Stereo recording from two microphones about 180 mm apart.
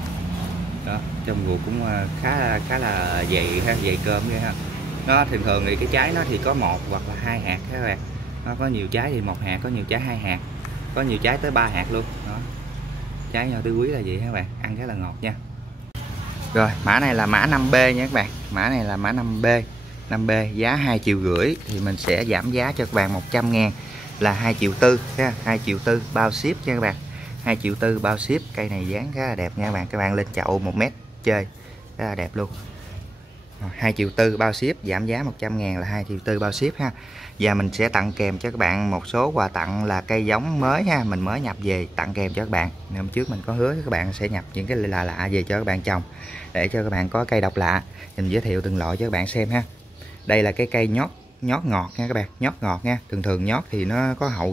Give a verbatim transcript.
Đó, trong ruột cũng khá khá là dày ha, dày cơm vậy ha. Nó thường thường thì cái trái nó thì có một hoặc là hai hạt các bạn. Nó có nhiều trái thì một hạt, có nhiều trái hai hạt, có nhiều trái tới ba hạt luôn. Đó. Trái nho tứ quý là vậy các bạn, ăn khá là ngọt nha. Rồi, mã này là mã năm B nha các bạn. Mã này là mã năm B. năm B giá hai triệu rưỡi thì mình sẽ giảm giá cho các bạn một trăm ngàn là hai triệu tư ha, hai triệu tư bao ship nha các bạn. hai triệu tư bao ship. Cây này dáng khá là đẹp nha các bạn. Các bạn lên chậu một mét chơi rất là đẹp luôn. hai triệu tư bao ship, giảm giá một trăm ngàn là hai triệu tư bao ship ha. Và mình sẽ tặng kèm cho các bạn một số quà tặng là cây giống mới ha, mình mới nhập về tặng kèm cho các bạn. Hôm trước mình có hứa với các bạn sẽ nhập những cái lạ lạ về cho các bạn trồng để cho các bạn có cây độc lạ. Mình giới thiệu từng loại cho các bạn xem ha. Đây là cái cây nhót nhót ngọt nha các bạn, nhót ngọt nha. Thường thường nhót thì nó có hậu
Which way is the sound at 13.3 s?
55° right (ahead or behind).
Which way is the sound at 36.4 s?
Centre (ahead or behind).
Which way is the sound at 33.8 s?
Centre (ahead or behind).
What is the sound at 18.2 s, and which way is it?
Speech, centre (ahead or behind).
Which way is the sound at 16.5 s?
Centre (ahead or behind).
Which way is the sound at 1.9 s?
60° right (ahead or behind).